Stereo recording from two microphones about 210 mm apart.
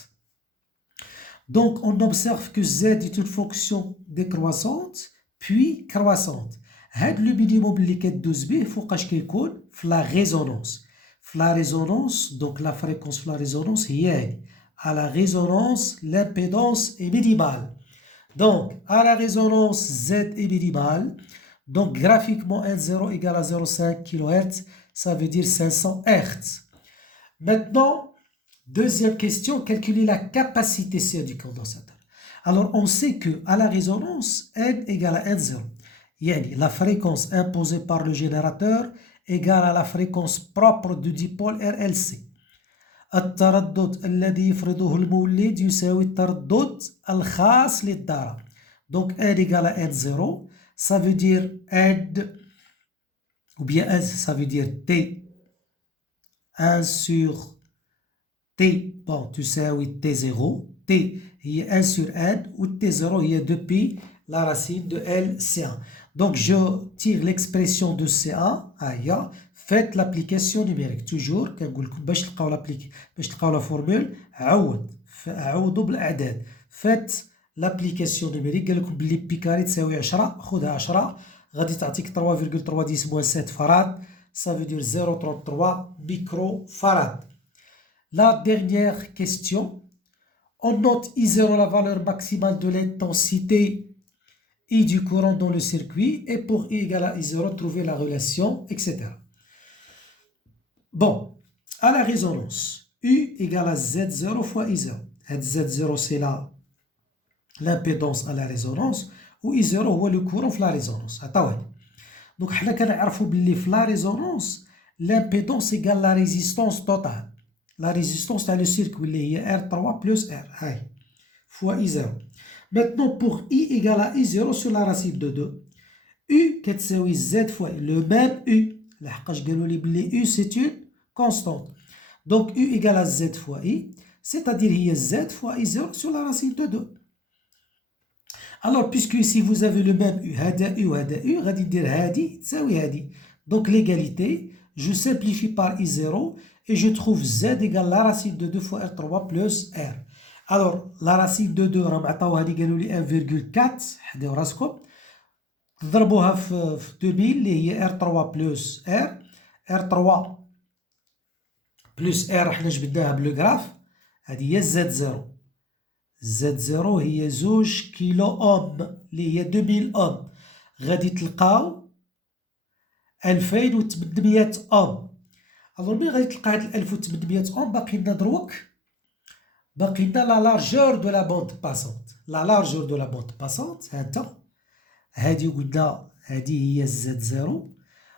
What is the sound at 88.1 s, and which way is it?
Speech, 45° left (ahead or behind).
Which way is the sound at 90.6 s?
45° left (ahead or behind).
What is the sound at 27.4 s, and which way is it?
Speech, 35° left (ahead or behind).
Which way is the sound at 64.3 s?
30° left (ahead or behind).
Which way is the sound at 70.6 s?
45° left (ahead or behind).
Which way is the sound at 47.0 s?
45° left (ahead or behind).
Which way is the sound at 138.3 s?
40° left (ahead or behind).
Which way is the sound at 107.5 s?
40° left (ahead or behind).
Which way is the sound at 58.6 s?
50° left (ahead or behind).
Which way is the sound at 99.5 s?
35° left (ahead or behind).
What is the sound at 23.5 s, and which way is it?
Speech, 50° left (ahead or behind).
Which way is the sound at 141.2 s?
40° left (ahead or behind).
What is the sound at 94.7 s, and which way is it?
Speech, 50° left (ahead or behind).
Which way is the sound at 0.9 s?
45° left (ahead or behind).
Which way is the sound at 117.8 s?
40° left (ahead or behind).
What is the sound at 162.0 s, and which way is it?
Speech, 30° left (ahead or behind).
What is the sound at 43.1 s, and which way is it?
Speech, 45° left (ahead or behind).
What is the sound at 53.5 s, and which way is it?
Speech, 50° left (ahead or behind).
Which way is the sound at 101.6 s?
40° left (ahead or behind).